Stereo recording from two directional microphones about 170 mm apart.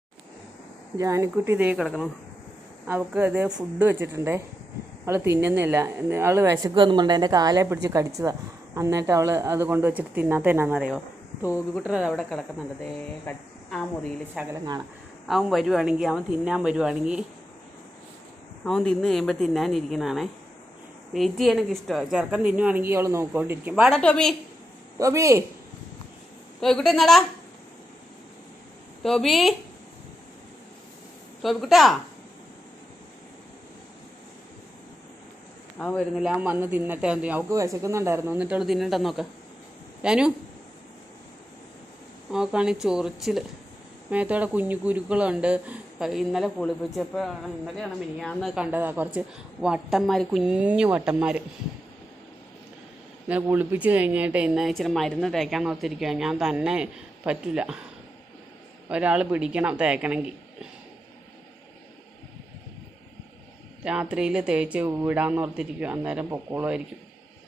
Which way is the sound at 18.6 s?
5° left (ahead or behind).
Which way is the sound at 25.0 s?
20° right (ahead or behind).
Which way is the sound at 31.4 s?
Centre (ahead or behind).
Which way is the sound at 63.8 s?
5° right (ahead or behind).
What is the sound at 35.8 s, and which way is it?
Speech, 5° left (ahead or behind).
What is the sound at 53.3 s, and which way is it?
Speech, 10° right (ahead or behind).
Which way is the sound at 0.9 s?
20° right (ahead or behind).